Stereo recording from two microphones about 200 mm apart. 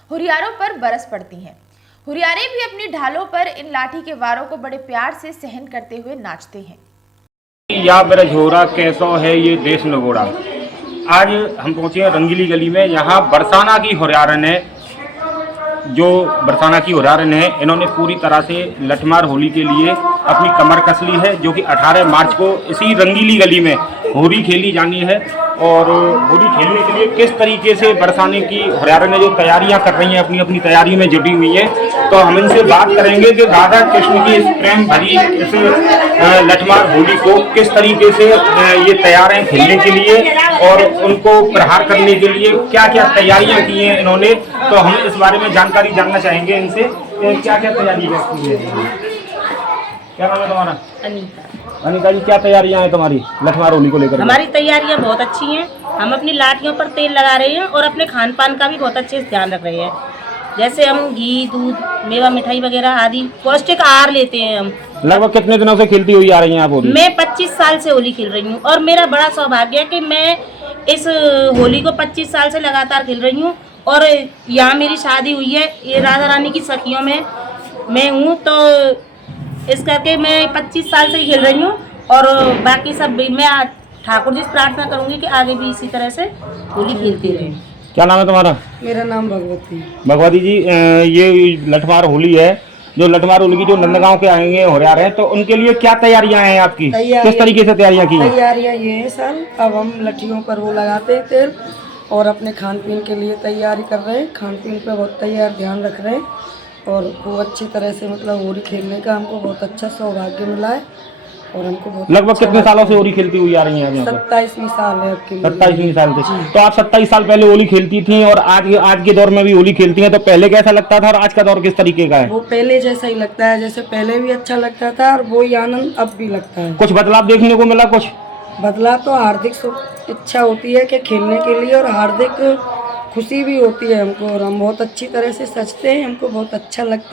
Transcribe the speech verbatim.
हुरियारों पर बरस पड़ती हैं। हुरियारे भी अपनी ढालों पर इन लाठी के वारों को बड़े प्यार से सहन करते हुए नाचते हैं। या ब्रजहोरा कैसो है ये देश नगोड़ा। आज हम पहुंचे हैं रंगीली गली में। यहाँ बरसाना की हुरियारन है, जो बरसाना की हुरियारन है, इन्होंने पूरी तरह से लठमार होली के लिए अपनी कमर कस ली है, जो कि अठारह मार्च को इसी रंगीली गली में होली खेली जानी है। और होली खेलने के लिए किस तरीके से बरसाने की हुरियारन जो तैयारियां कर रही हैं, अपनी अपनी तैयारी में जुटी हुई हैं, तो हम इनसे बात करेंगे कि राधा कृष्ण की इस प्रेम भरी इस लठमार होली को किस तरीके से ये तैयार हैं खेलने के लिए और उनको प्रहार करने के लिए क्या क्या तैयारियां की हैं इन्होंने। तो हम इस बारे में जानकारी जानना चाहेंगे इनसे, क्या क्या तैयारी की है। क्या नाम है तुम्हारा? अनीता। अनीता जी, क्या तैयारियां हैं तुम्हारी लठमार होली को लेकर? हमारी तैयारियां बहुत अच्छी हैं। हम अपनी लाठियों पर तेल लगा रहे हैं और अपने खान पान का भी बहुत अच्छे से ध्यान रख रहे हैं। जैसे हम घी, दूध, मेवा, मिठाई वगैरह आदि पौष्टिक आहार लेते हैं। हम लगभग कितने दिनों से खेलती हुई आ रही हैं आप होली? मैं पच्चीस साल से होली खेल रही हूँ और मेरा बड़ा सौभाग्य है कि मैं इस होली को पच्चीस साल से लगातार खेल रही हूँ। और यहाँ मेरी शादी हुई है, ये राधा रानी की सखियों में मैं हूँ, तो इस करके मैं पच्चीस साल से ही खेल रही हूँ। और बाकी सब भी मैं ठाकुर जी से प्रार्थना करूँगी कि आगे भी इसी तरह से होली खेलती रहे। क्या नाम है तुम्हारा? मेरा नाम भगवती। भगवती जी, ये लठमार होली है, जो लठमार होली की जो नंदगांव के आएंगे हुरियार हैं, तो उनके लिए क्या तैयारियां हैं आपकी? किस तरीके से तैयारियां की? तैयारियां ये है सर, अब हम लठियों पर वो लगाते हैं तेल और अपने खान पीन के लिए तैयारी कर रहे हैं। खान पीन पे बहुत तैयार ध्यान रख रहे हैं और वो अच्छी तरह से मतलब होली खेलने का हमको बहुत अच्छा सौभाग्य मिला है। और हमको बहुत लगभग अच्छा कितने सालों से होली खेलती हुई आ रही हैं? सत्ताईसवीं साल है आपकी। सत्ताईसवीं साल से। तो आप सत्ताईस साल पहले होली खेलती थी और आज आज के दौर में भी होली खेलती हैं, तो पहले कैसा लगता था और आज का दौर किस तरीके का है? वो पहले जैसा ही लगता है, जैसे पहले भी अच्छा लगता था और वो ही आनंद अब भी लगता है। कुछ बदलाव देखने को मिला? कुछ बदलाव तो हार्दिक इच्छा होती है कि खेलने के लिए और हार्दिक खुशी भी होती है हमको, और हम बहुत अच्छी तरह से सजते हैं, हमको बहुत अच्छा लगता है।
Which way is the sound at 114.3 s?
10° right (ahead or behind).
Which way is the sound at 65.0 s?
25° right (ahead or behind).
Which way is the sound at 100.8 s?
5° right (ahead or behind).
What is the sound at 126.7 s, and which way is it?
Speech, 40° right (ahead or behind).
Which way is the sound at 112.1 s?
35° right (ahead or behind).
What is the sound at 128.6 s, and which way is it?
Speech, 10° right (ahead or behind).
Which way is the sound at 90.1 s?
40° right (ahead or behind).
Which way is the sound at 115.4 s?
40° right (ahead or behind).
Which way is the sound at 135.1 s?
5° right (ahead or behind).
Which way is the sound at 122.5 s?
5° right (ahead or behind).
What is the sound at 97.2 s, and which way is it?
A man's voice, 35° right (ahead or behind).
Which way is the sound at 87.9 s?
30° right (ahead or behind).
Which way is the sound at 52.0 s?
25° right (ahead or behind).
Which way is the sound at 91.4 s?
40° right (ahead or behind).